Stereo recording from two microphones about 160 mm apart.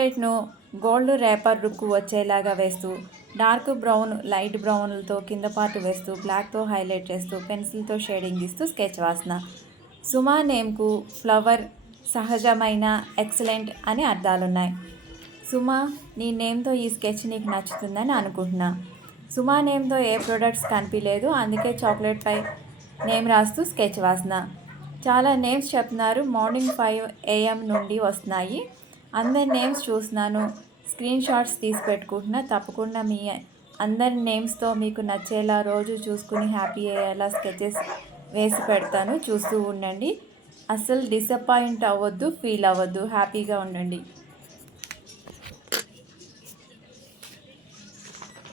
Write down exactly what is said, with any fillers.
ప్లేట్ను gold wrapper look వచ్చేలాగా వేస్తూ dark brown light బ్రౌన్లతో కింద పార్ట్ వేస్తూ బ్లాక్తో హైలైట్ చేస్తూ పెన్సిల్తో షేడింగ్ ఇస్తూ స్కెచ్ వాసన. సుమా నేమ్కు ఫ్లవర్, సహజమైన, ఎక్సలెంట్ అని అర్థాలున్నాయి. సుమా, నీ నేమ్తో ఈ స్కెచ్ నీకు నచ్చుతుందని అనుకుంటున్నా. సుమా నేమ్తో ఏ ప్రొడక్ట్స్ కనిపించలేదు, అందుకే చాక్లెట్పై నేమ్ రాస్తూ స్కెచ్ వాసన. చాలా నేమ్స్ చెప్తున్నారు, మార్నింగ్ ఫైవ్ ఏఎం నుండి వస్తున్నాయి. అందరి నేమ్స్ చూస్తున్నాను, స్క్రీన్ షాట్స్ తీసి పెట్టుకుంటున్నా. తప్పకుండా మీ అందరి నేమ్స్తో మీకు నచ్చేలా రోజు చూసుకుని హ్యాపీ అయ్యేలా స్కెచెస్ వేసి పెడతాను, చూస్తూ ఉండండి. అస్సలు డిసప్పాయింట్ అవ్వద్దు, ఫీల్ అవ్వద్దు, హ్యాపీగా ఉండండి.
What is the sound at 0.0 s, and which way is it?
A woman's voice, 25° right (ahead or behind).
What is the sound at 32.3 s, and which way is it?
A woman's voice, 25° right (ahead or behind).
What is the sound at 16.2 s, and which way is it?
A woman's voice, 25° right (ahead or behind).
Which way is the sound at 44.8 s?
90° right.